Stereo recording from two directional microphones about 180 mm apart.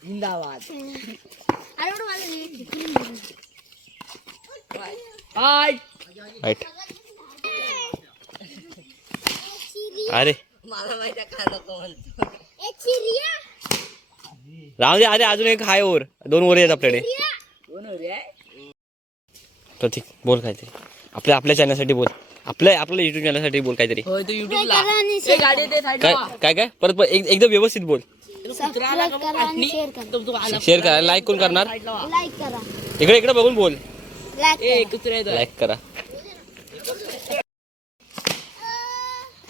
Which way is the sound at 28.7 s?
75° left (ahead or behind).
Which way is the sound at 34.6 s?
60° left (ahead or behind).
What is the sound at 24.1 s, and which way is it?
A woman's voice, 25° left (ahead or behind).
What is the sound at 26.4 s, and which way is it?
Speech, 5° left (ahead or behind).